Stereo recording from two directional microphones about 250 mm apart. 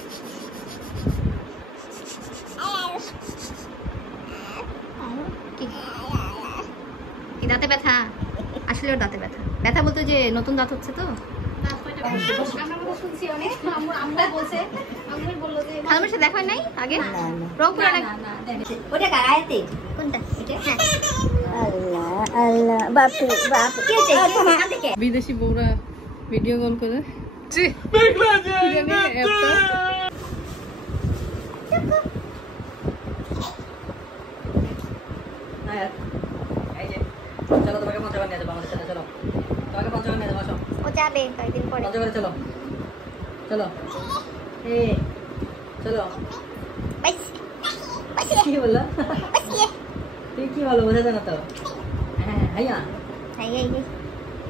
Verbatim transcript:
কি দাঁতে ব্যথা? আসলে ওর দাঁতে ব্যথা। ব্যথা বলতে যে নতুন দাঁত হচ্ছে তো। খালামের সাথে দেখা হয় নাই আগে? ওটা কারাতে কোনটা? আল্লাহ বাপরে বাপ। বিদেশি বউরা ভিডিও কল করে চলো তোমাকে পঞ্চগড় নিয়ে যাবো আমাদের সাথে। চলো তোমাকে পঞ্চগড় নিয়ে যাবো। ও যাবে কয়েকদিন পরে পঞ্চগড়ে। চলো চলো এ চলো। কি বললো? তুই কি বলো বোঝা যায় না তো? হ্যাঁ হাইয়া হাই হাই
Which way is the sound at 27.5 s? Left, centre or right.
Centre.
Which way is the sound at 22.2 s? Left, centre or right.
Centre.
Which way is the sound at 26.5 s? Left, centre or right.
Left.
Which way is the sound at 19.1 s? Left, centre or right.
Centre.